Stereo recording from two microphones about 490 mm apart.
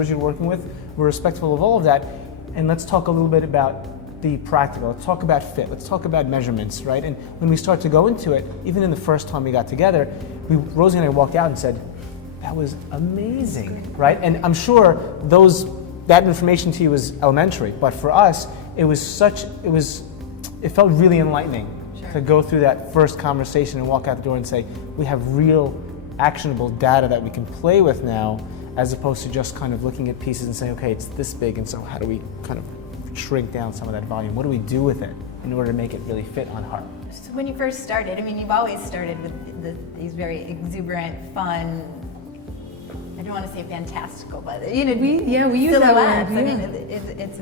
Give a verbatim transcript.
you're working with. We're respectful of all of that. And let's talk a little bit about the practical. Let's talk about fit. Let's talk about measurements, right? And when we start to go into it, even in the first time we got together, we, Rosie and I walked out and said, that was amazing, right? And I'm sure those that information to you was elementary, but for us, it was such, it was, it felt really enlightening sure. to go through that first conversation and walk out the door and say, we have real actionable data that we can play with now, as opposed to just kind of looking at pieces and saying, okay, it's this big, and so how do we kind of shrink down some of that volume? What do we do with it in order to make it really fit on heart? So when you first started, I mean, you've always started with the, these very exuberant, fun, I don't want to say fantastical, but you know, we yeah we use that word. Yeah. I mean, it, it, it's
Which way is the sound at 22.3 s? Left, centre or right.
Left.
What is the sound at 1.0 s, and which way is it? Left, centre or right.
A man's voice, left.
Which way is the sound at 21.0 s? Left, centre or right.
Left.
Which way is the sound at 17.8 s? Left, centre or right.
Left.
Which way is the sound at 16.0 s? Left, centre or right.
Left.